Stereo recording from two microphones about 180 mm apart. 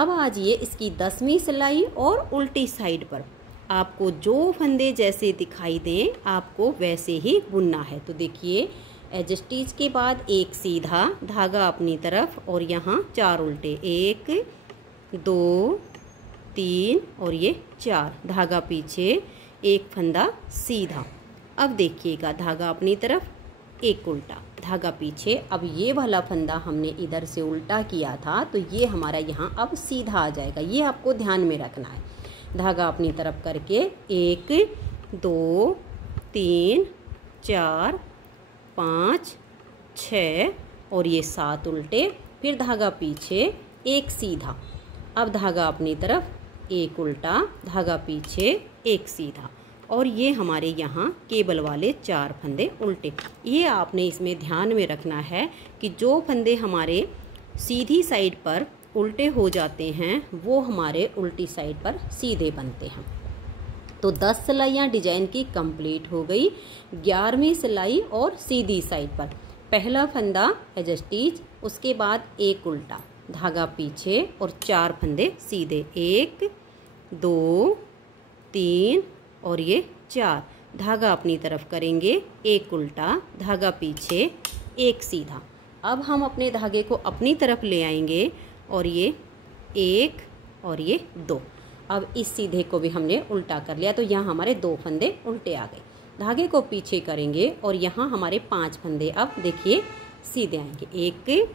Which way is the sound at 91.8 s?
25° right (ahead or behind).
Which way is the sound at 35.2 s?
45° right (ahead or behind).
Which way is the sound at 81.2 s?
40° right (ahead or behind).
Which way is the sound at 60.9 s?
25° right (ahead or behind).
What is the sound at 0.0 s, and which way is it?
A woman's voice, 25° right (ahead or behind).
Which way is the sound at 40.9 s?
35° right (ahead or behind).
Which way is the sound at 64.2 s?
25° right (ahead or behind).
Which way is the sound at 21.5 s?
45° right (ahead or behind).